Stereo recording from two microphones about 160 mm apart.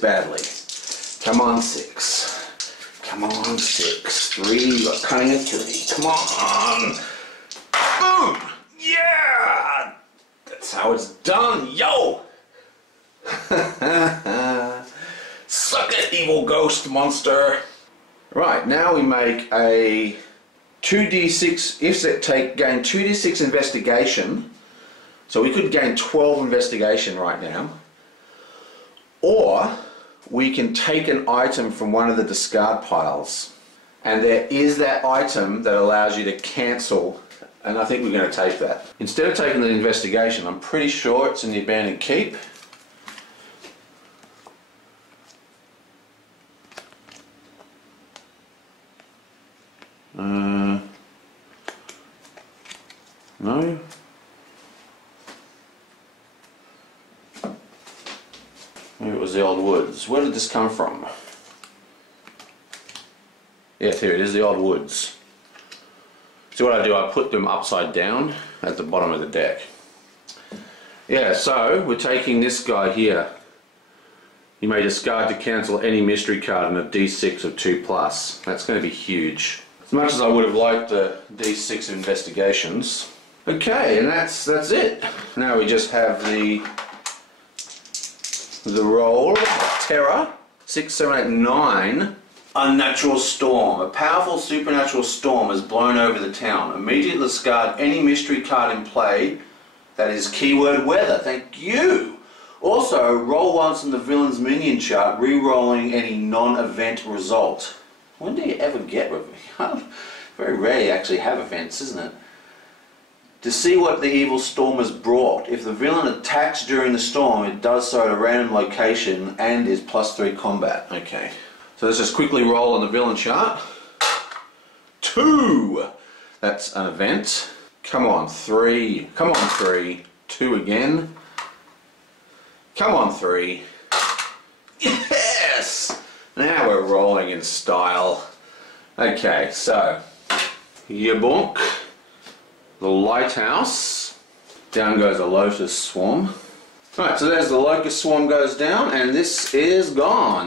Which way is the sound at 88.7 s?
25° left (ahead or behind).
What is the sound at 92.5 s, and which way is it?
Speech, centre (ahead or behind).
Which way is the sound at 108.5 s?
Centre (ahead or behind).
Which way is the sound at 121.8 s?
25° left (ahead or behind).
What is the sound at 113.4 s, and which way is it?
Speech, centre (ahead or behind).